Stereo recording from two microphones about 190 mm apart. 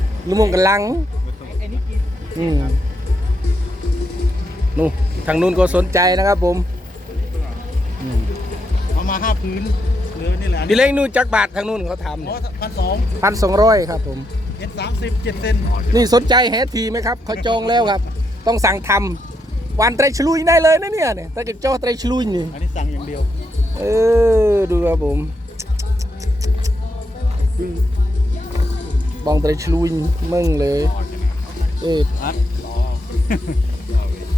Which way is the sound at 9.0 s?
45° left (ahead or behind).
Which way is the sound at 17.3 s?
25° right (ahead or behind).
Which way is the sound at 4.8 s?
5° right (ahead or behind).